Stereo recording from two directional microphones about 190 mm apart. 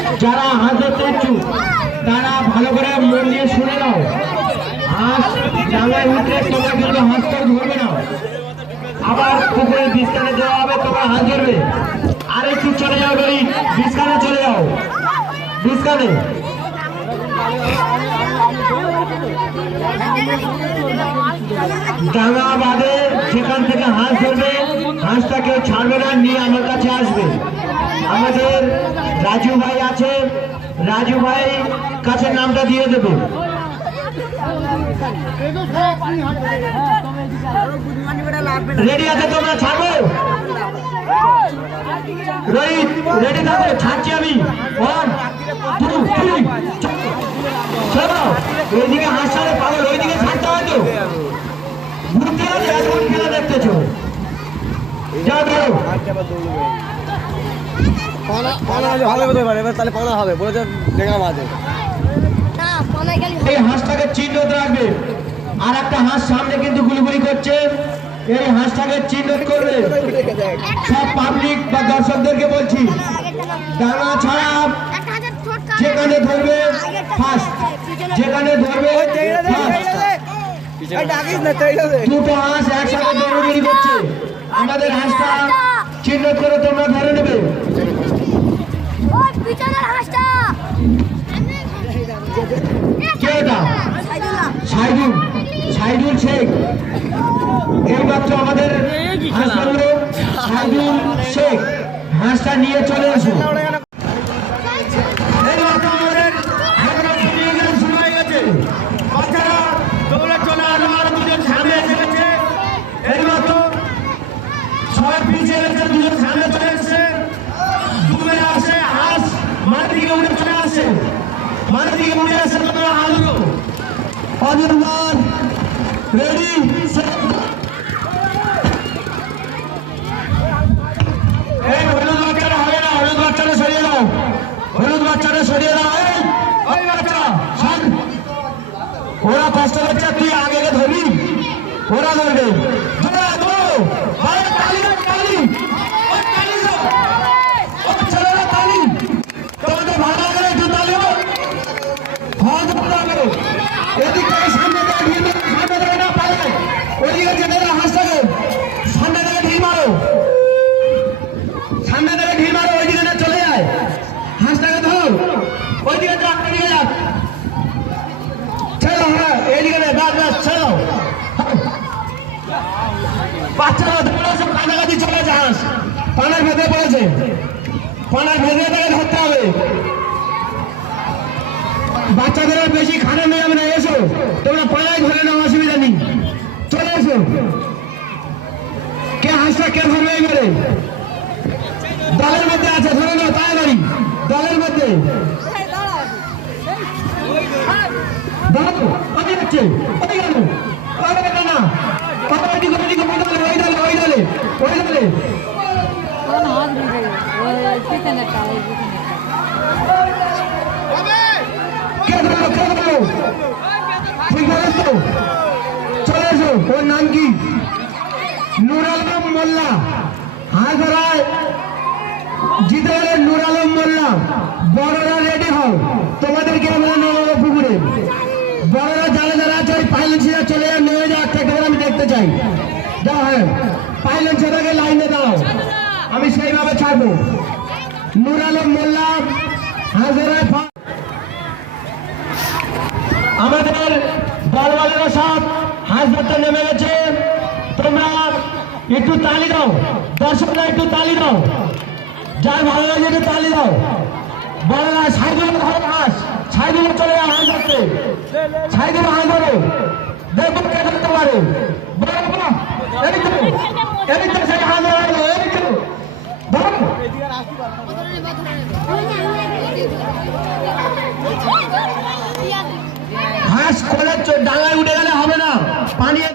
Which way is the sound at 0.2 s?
Centre (ahead or behind).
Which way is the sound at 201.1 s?
65° right (ahead or behind).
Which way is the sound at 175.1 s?
50° right (ahead or behind).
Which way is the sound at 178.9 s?
55° right (ahead or behind).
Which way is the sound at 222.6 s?
65° right (ahead or behind).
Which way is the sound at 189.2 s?
65° right (ahead or behind).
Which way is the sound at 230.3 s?
60° right (ahead or behind).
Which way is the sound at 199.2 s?
60° right (ahead or behind).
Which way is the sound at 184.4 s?
65° right (ahead or behind).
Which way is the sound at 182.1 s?
65° right (ahead or behind).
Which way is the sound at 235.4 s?
35° left (ahead or behind).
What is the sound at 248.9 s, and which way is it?
A man's voice, 30° right (ahead or behind).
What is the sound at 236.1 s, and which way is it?
A man's voice, 60° right (ahead or behind).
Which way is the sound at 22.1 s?
Centre (ahead or behind).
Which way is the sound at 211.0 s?
45° left (ahead or behind).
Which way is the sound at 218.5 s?
65° right (ahead or behind).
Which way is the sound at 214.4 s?
65° right (ahead or behind).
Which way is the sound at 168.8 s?
55° right (ahead or behind).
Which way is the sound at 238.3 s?
60° right (ahead or behind).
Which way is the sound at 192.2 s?
60° right (ahead or behind).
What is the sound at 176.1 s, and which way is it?
A man's voice, 60° right (ahead or behind).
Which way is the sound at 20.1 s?
Centre (ahead or behind).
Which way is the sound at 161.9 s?
60° right (ahead or behind).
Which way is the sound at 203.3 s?
60° right (ahead or behind).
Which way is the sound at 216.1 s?
60° right (ahead or behind).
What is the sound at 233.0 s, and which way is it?
A man's voice, 60° right (ahead or behind).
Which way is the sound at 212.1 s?
60° right (ahead or behind).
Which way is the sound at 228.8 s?
60° right (ahead or behind).